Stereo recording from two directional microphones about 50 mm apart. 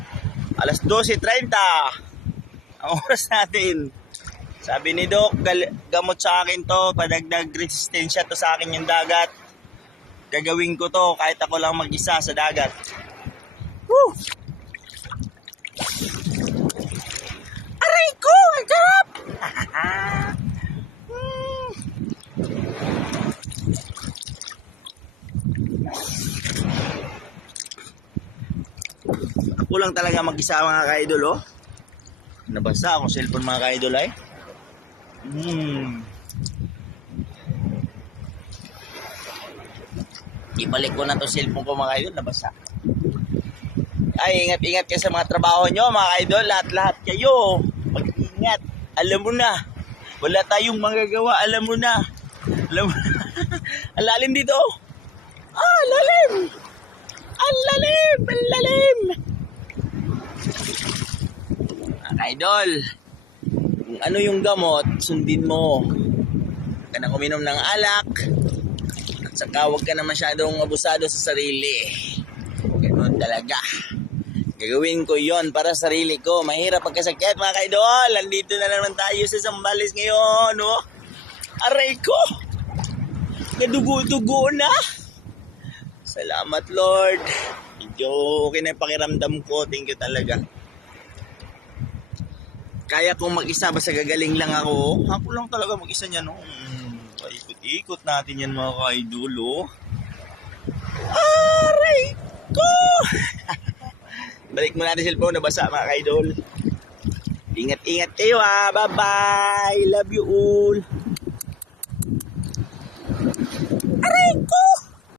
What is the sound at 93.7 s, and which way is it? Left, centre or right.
Speech, left.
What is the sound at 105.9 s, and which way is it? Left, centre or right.
A man's voice, left.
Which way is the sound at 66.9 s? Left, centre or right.
Centre.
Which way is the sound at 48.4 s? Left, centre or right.
Left.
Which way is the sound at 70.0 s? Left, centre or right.
Centre.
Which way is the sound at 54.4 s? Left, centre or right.
Left.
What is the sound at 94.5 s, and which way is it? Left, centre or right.
A man's voice, centre.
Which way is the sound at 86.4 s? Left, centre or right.
Left.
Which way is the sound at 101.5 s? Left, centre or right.
Left.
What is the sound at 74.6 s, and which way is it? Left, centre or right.
Speech, centre.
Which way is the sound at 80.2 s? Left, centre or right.
Left.